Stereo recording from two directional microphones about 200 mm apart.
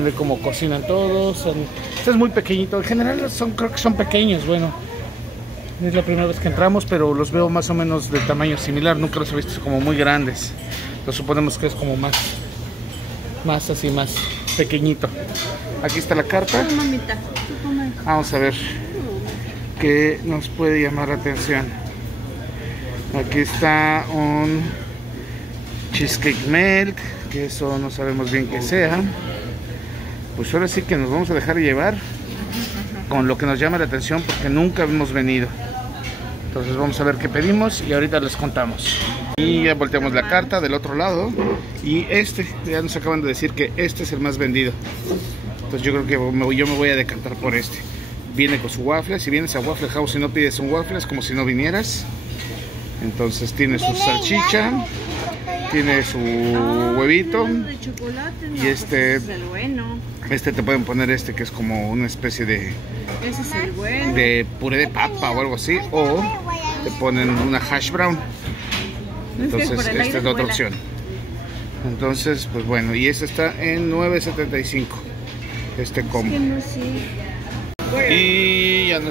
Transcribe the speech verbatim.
De cómo cocinan todos. Son, este es muy pequeñito. En general son, creo que son pequeños. Bueno, es la primera vez que entramos, pero los veo más o menos de tamaño similar. Nunca los he visto como muy grandes. Lo suponemos que es como más, más así, más pequeñito. Aquí está la carta. Vamos a ver qué nos puede llamar la atención. Aquí está un cheesecake milk, que eso no sabemos bien qué sea. Pues ahora sí que nos vamos a dejar llevar con lo que nos llama la atención, porque nunca hemos venido. Entonces vamos a ver qué pedimos y ahorita les contamos. Y ya volteamos la carta del otro lado. Y este, ya nos acaban de decir que este es el más vendido. Entonces yo creo que me, yo me voy a decantar por este. Viene con su waffle. Si vienes a Waffle House y no pides un waffle, es como si no vinieras. Entonces tiene su salchicha, tiene su huevito. Y este, este te pueden poner este que es como una especie de, de puré de papa o algo así. O te ponen una hash brown. Entonces esta es la otra opción. Entonces pues bueno, y este está en nueve setenta y cinco este combo. Y ya nos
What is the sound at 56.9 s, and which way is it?
Speech, centre (ahead or behind).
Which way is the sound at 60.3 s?
Centre (ahead or behind).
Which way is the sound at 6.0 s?
30° right (ahead or behind).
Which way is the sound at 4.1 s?
25° right (ahead or behind).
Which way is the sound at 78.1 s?
10° right (ahead or behind).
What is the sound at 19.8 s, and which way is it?
Speech, 5° left (ahead or behind).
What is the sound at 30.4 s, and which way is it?
Speech, 10° right (ahead or behind).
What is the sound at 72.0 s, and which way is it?
Speech, centre (ahead or behind).